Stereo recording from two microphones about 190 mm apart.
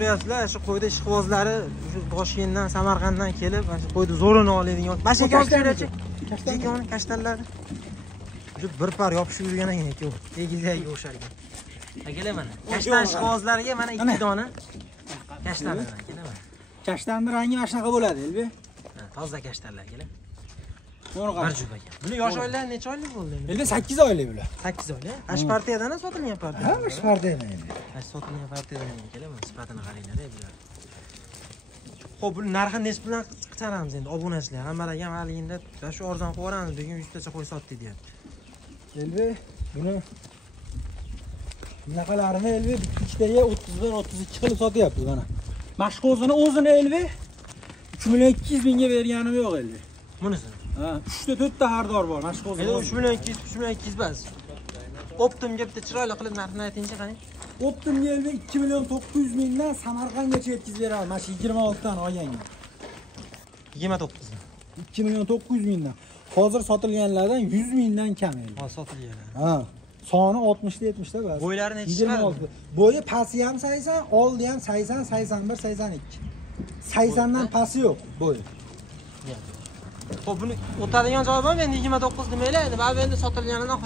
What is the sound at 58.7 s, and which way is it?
A woman's voice, 30° right (ahead or behind).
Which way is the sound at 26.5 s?
65° left (ahead or behind).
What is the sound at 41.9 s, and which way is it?
Speech, 55° left (ahead or behind).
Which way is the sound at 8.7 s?
5° left (ahead or behind).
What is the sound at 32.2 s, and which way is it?
Speech, 5° left (ahead or behind).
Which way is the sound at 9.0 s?
15° left (ahead or behind).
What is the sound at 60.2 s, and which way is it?
Speech, centre (ahead or behind).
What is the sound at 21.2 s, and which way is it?
Speech, 5° left (ahead or behind).